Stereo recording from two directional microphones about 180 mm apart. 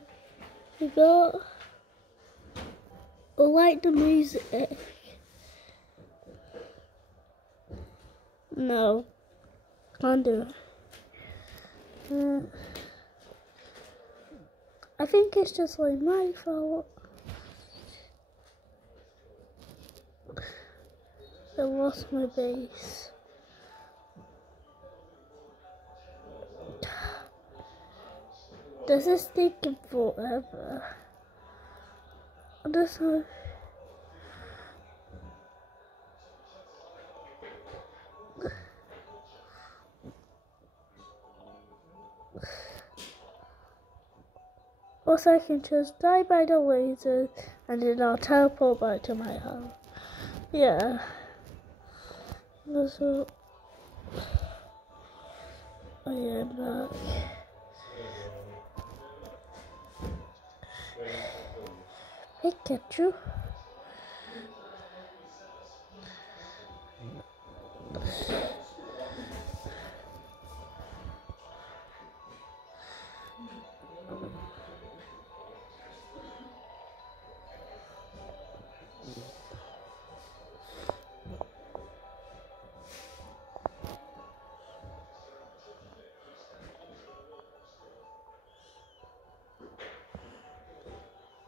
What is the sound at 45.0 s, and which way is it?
A woman's voice, 15° left (ahead or behind).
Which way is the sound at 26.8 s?
20° left (ahead or behind).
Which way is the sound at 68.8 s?
20° left (ahead or behind).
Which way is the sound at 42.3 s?
15° left (ahead or behind).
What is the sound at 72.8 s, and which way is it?
Music, 15° left (ahead or behind).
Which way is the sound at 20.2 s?
15° left (ahead or behind).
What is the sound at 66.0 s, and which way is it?
Music, 15° left (ahead or behind).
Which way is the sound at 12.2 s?
15° left (ahead or behind).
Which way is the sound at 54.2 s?
30° left (ahead or behind).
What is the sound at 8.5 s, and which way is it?
Speech, 35° left (ahead or behind).